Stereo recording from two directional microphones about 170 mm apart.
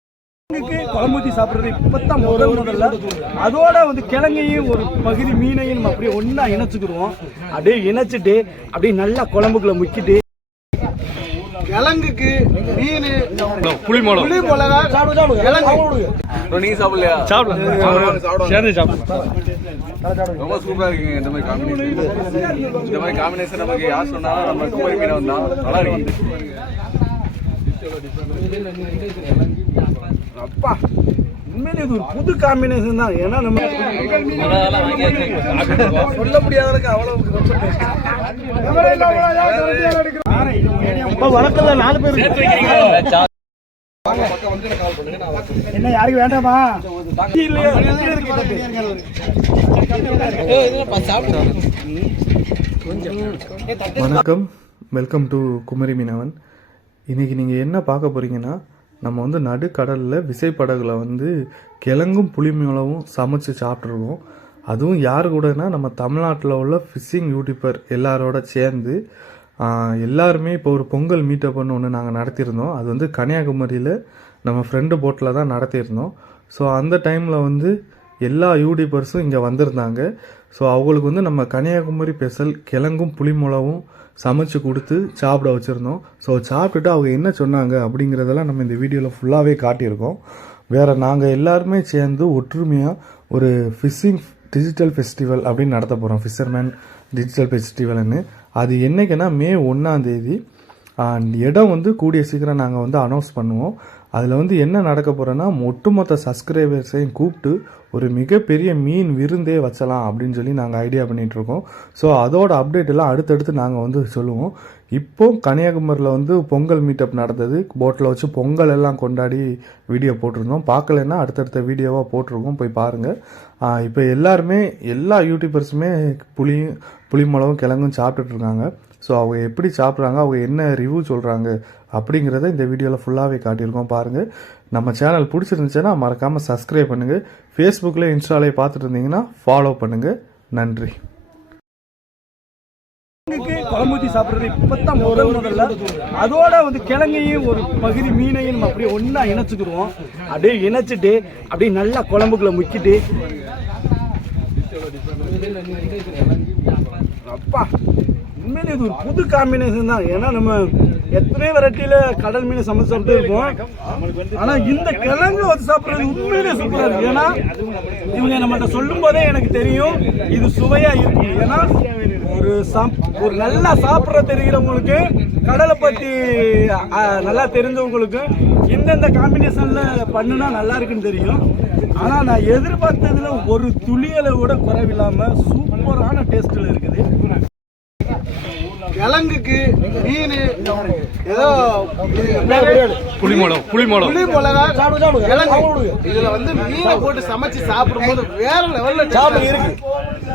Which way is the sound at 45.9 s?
10° right (ahead or behind).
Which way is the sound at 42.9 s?
55° left (ahead or behind).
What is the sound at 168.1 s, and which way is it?
A man's voice, 5° left (ahead or behind).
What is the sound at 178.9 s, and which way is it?
Speech, centre (ahead or behind).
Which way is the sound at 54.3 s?
20° right (ahead or behind).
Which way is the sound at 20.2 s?
10° left (ahead or behind).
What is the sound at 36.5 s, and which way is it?
A man's voice, 15° left (ahead or behind).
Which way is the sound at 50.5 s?
45° left (ahead or behind).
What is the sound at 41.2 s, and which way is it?
Speech, 20° left (ahead or behind).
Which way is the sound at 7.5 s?
Centre (ahead or behind).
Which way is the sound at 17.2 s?
Centre (ahead or behind).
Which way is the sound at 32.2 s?
5° left (ahead or behind).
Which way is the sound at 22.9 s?
5° left (ahead or behind).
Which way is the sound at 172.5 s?
Centre (ahead or behind).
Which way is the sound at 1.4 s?
10° left (ahead or behind).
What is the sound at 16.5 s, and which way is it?
A man's voice, 10° left (ahead or behind).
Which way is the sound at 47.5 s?
40° left (ahead or behind).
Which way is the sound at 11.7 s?
5° left (ahead or behind).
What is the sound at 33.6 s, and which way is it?
A man's voice, 55° left (ahead or behind).